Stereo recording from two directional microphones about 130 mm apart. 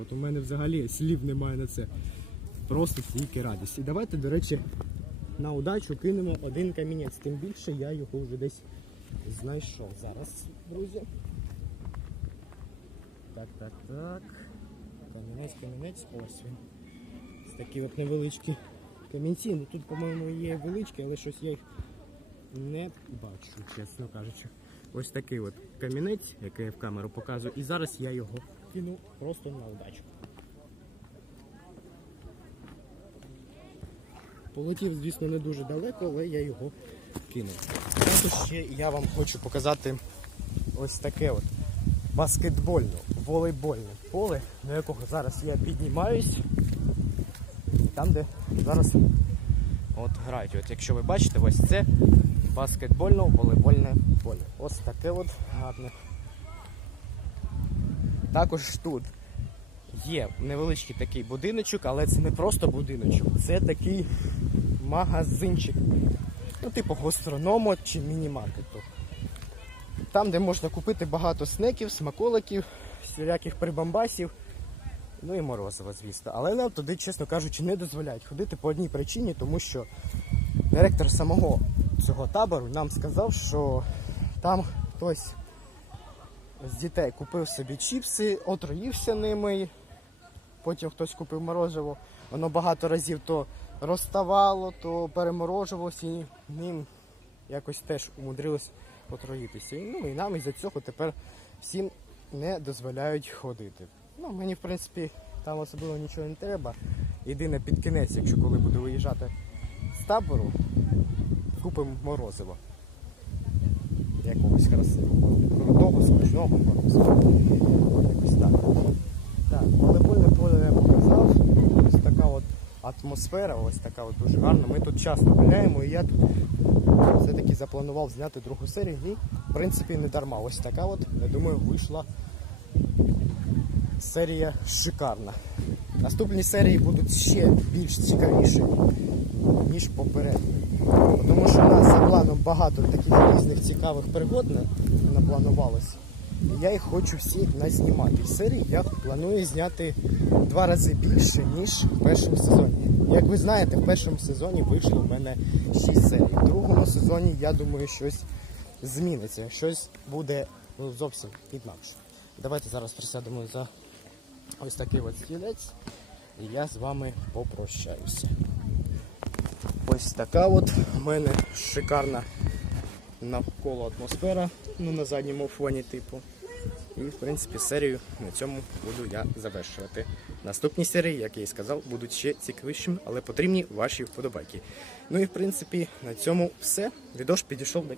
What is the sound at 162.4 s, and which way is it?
Speech, 35° left (ahead or behind).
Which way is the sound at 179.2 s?
20° left (ahead or behind).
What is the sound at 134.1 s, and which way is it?
Speech, 30° left (ahead or behind).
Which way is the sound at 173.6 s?
10° left (ahead or behind).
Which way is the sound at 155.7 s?
25° left (ahead or behind).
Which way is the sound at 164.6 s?
30° left (ahead or behind).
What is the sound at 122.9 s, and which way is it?
Speech, 25° left (ahead or behind).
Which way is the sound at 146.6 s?
25° left (ahead or behind).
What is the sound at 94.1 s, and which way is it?
Speech, 5° left (ahead or behind).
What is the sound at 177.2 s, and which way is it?
Speech, 20° left (ahead or behind).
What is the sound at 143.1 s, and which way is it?
Speech, 30° left (ahead or behind).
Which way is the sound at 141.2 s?
25° left (ahead or behind).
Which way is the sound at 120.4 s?
25° left (ahead or behind).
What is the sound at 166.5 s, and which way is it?
Speech, 40° left (ahead or behind).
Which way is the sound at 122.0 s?
30° left (ahead or behind).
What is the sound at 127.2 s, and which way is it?
Speech, 25° left (ahead or behind).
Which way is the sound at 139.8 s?
25° left (ahead or behind).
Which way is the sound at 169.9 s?
20° left (ahead or behind).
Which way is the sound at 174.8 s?
10° left (ahead or behind).